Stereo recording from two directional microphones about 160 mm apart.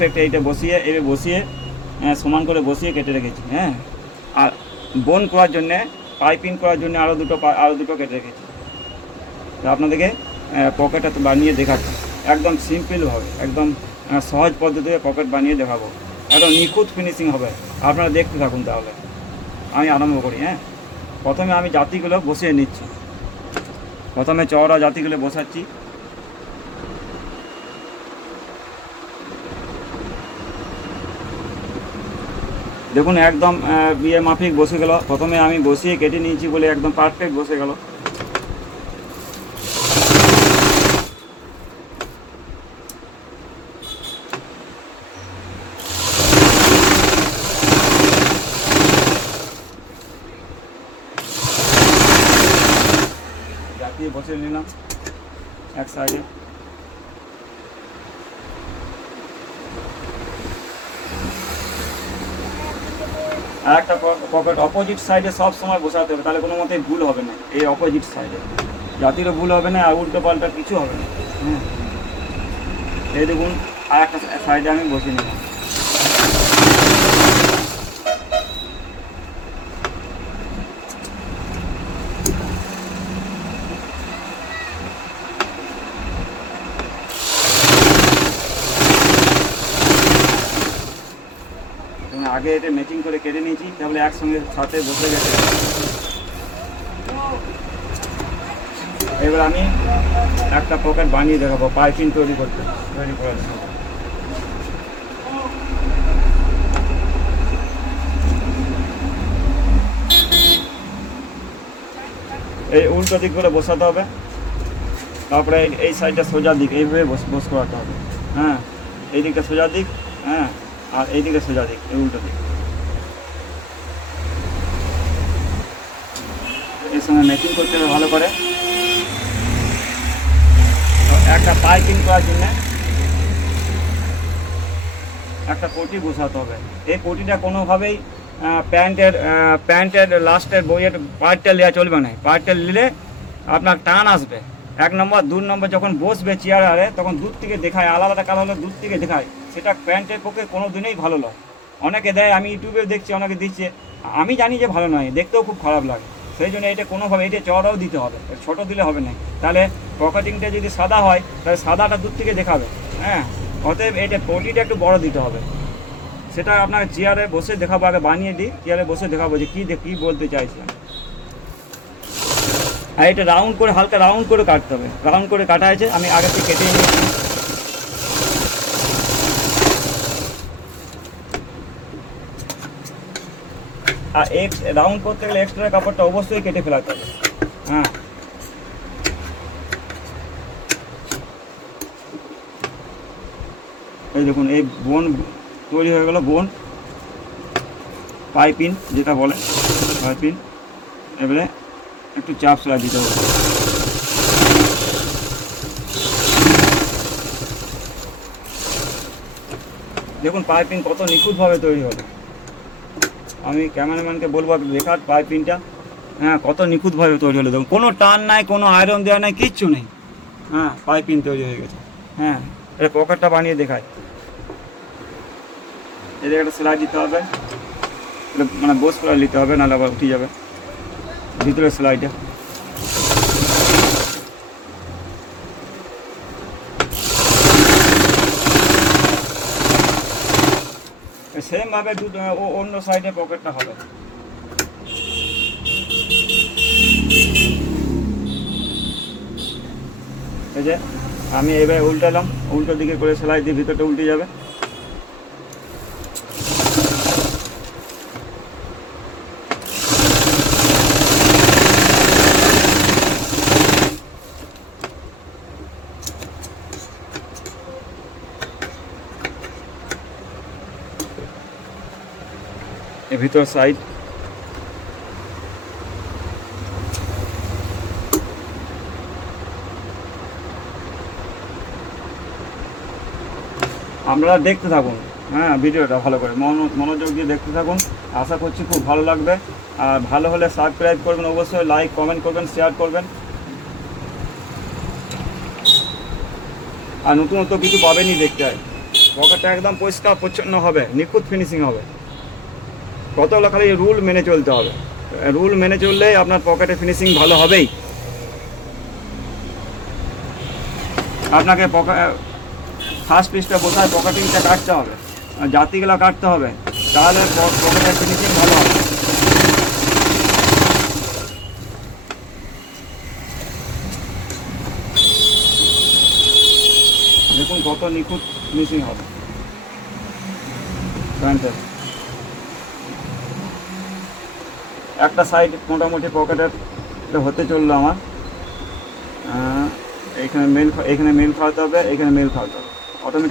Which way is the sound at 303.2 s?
70° left (ahead or behind).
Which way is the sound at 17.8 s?
55° left (ahead or behind).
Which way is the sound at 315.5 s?
70° left (ahead or behind).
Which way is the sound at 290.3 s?
45° left (ahead or behind).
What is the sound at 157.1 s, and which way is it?
A man's voice, 50° left (ahead or behind).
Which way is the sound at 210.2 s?
65° left (ahead or behind).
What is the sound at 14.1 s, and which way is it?
Speech, 55° left (ahead or behind).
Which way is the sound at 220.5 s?
35° left (ahead or behind).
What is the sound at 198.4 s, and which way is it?
Speech, 60° left (ahead or behind).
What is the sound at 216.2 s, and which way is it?
A man's voice, 85° left.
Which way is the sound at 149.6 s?
50° left (ahead or behind).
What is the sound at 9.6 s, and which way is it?
Speech, 50° left (ahead or behind).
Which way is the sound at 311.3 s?
70° left (ahead or behind).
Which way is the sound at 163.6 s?
60° left (ahead or behind).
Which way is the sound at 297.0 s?
50° left (ahead or behind).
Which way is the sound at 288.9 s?
45° left (ahead or behind).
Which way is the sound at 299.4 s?
60° left (ahead or behind).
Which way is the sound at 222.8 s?
90° left.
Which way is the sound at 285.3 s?
65° left (ahead or behind).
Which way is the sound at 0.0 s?
55° left (ahead or behind).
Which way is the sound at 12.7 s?
50° left (ahead or behind).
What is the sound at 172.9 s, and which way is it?
Speech, 65° left (ahead or behind).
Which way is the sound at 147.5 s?
45° left (ahead or behind).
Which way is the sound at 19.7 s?
75° left (ahead or behind).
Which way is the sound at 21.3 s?
55° left (ahead or behind).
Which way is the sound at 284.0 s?
45° left (ahead or behind).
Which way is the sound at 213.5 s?
50° left (ahead or behind).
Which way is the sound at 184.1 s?
50° left (ahead or behind).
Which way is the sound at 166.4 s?
65° left (ahead or behind).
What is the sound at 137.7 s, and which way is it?
Speech, 40° left (ahead or behind).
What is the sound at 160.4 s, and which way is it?
Speech, 45° left (ahead or behind).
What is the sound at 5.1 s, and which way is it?
Speech, 70° left (ahead or behind).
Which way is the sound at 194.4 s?
50° left (ahead or behind).